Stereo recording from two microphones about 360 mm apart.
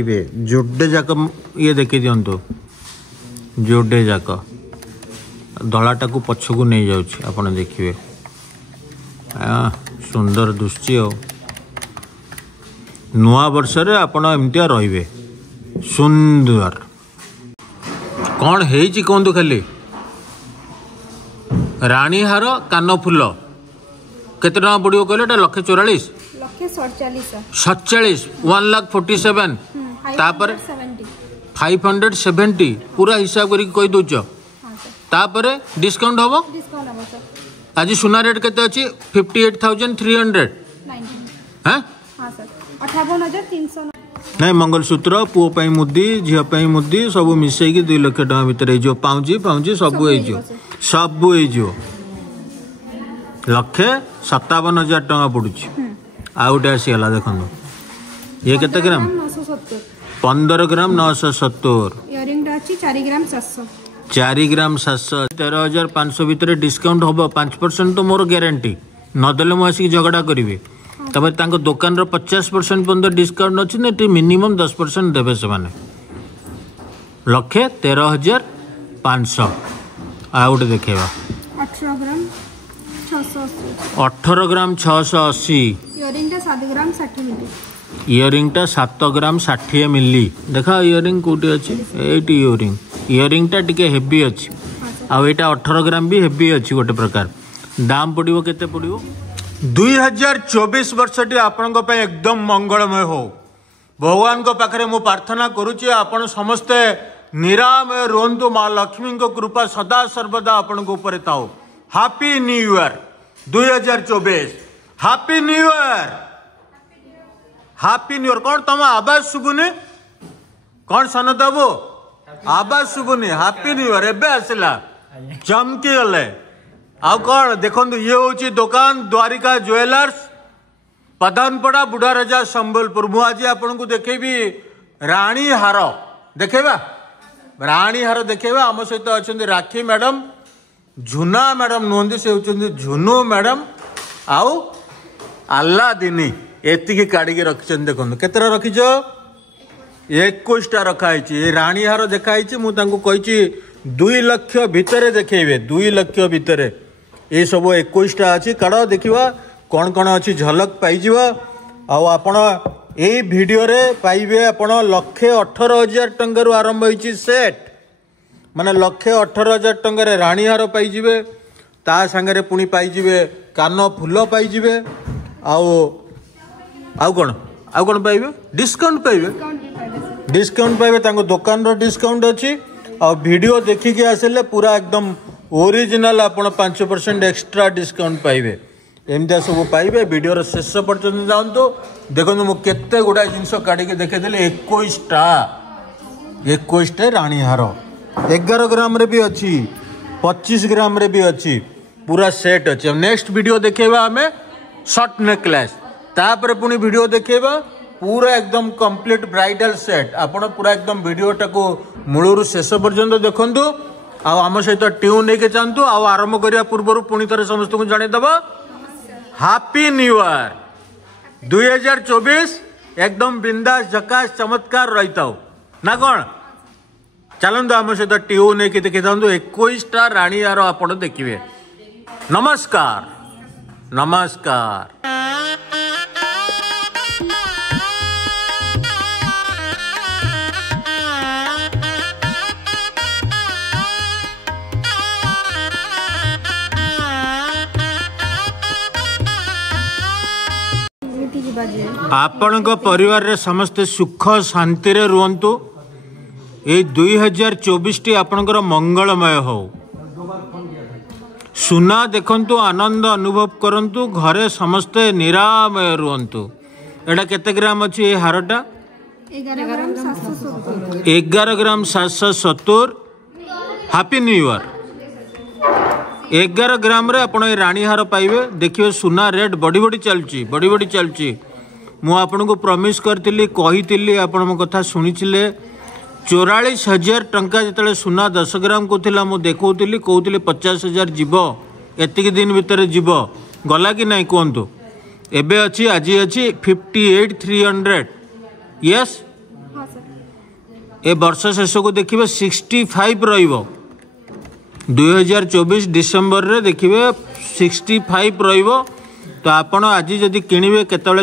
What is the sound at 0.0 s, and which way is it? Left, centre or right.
A man's voice, centre.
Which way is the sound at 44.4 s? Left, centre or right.
Centre.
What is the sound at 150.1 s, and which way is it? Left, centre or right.
A man's voice, centre.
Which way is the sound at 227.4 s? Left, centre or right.
Centre.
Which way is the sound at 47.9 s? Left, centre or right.
Centre.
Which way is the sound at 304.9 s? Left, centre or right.
Centre.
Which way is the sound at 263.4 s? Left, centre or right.
Centre.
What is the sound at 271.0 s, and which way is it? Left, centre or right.
A man's voice, centre.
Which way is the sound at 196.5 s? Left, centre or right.
Centre.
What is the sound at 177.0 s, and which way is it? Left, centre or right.
A man's voice, centre.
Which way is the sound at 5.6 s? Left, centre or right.
Centre.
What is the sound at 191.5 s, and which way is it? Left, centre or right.
A man's voice, centre.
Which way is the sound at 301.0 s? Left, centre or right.
Centre.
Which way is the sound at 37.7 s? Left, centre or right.
Centre.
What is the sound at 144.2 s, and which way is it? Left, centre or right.
A man's voice, centre.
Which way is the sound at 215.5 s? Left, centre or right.
Centre.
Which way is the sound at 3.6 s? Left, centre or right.
Centre.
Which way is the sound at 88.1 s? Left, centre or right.
Centre.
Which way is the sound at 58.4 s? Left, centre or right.
Centre.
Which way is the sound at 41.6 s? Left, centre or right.
Centre.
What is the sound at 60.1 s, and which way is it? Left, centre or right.
A man's voice, centre.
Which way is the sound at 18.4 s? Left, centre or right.
Centre.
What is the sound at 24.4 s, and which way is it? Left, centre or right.
A man's voice, centre.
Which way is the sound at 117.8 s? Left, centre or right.
Centre.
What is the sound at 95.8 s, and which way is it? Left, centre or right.
A man's voice, centre.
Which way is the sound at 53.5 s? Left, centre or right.
Centre.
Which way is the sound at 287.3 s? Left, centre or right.
Centre.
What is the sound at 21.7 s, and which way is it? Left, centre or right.
A man's voice, centre.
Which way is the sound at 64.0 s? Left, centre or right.
Centre.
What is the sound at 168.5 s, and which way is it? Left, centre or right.
A man's voice, centre.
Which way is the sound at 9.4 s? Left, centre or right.
Centre.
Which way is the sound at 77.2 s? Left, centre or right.
Centre.